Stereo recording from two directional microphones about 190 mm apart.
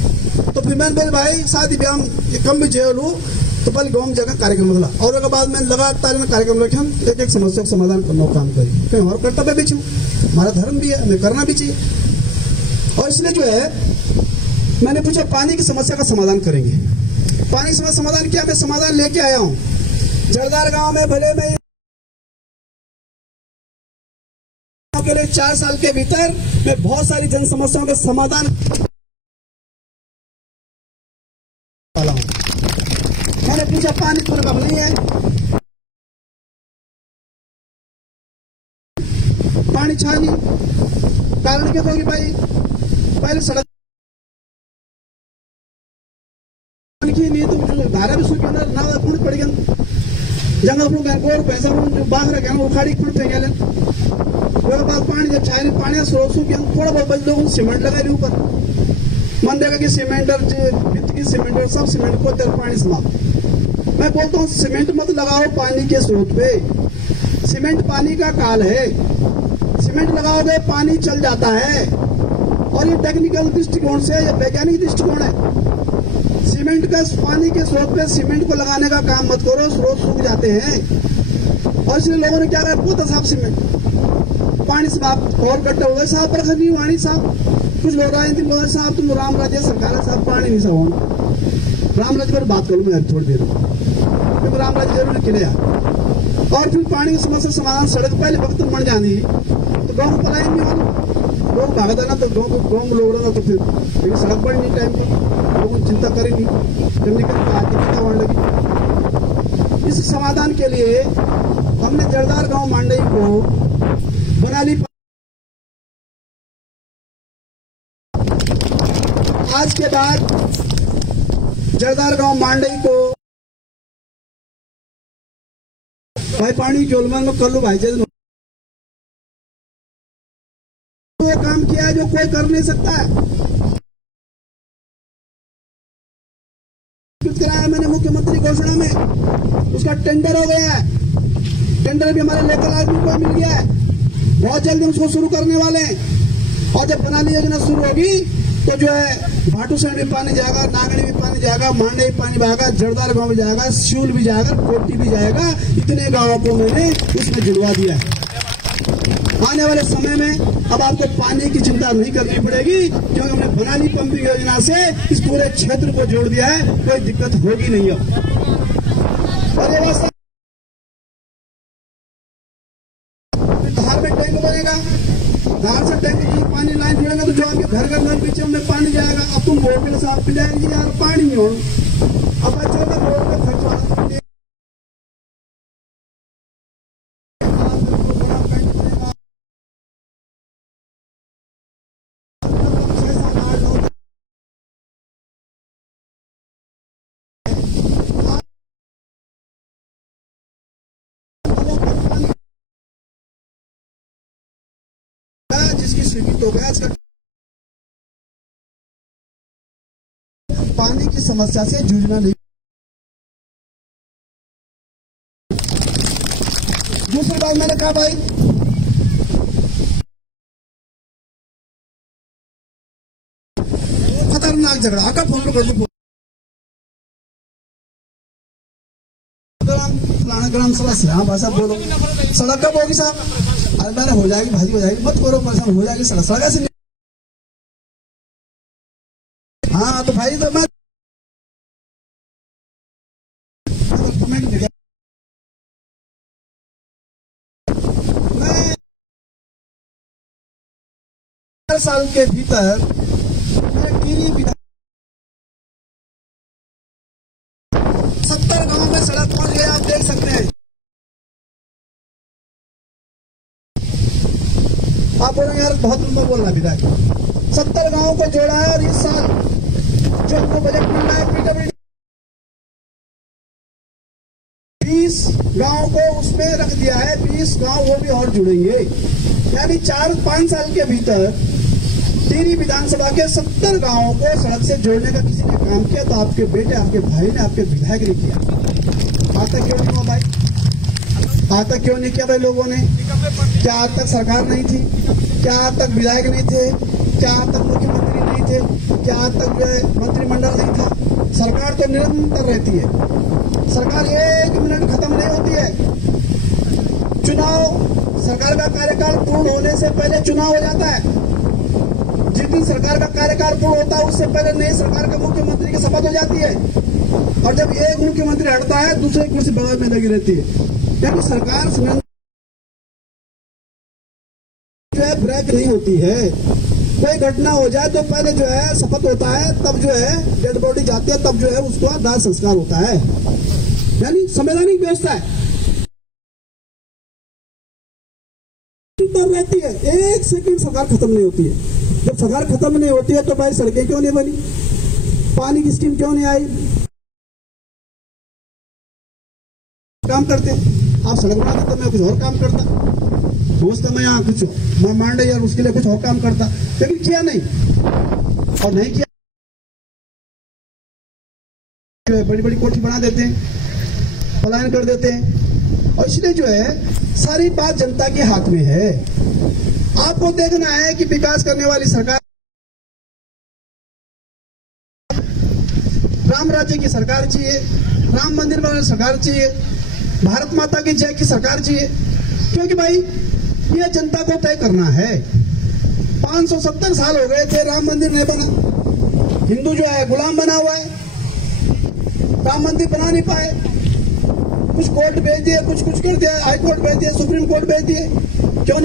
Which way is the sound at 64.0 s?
50° right (ahead or behind).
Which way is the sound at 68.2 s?
50° right (ahead or behind).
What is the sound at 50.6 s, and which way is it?
Speech, 50° right (ahead or behind).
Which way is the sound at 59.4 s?
50° right (ahead or behind).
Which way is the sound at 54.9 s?
55° right (ahead or behind).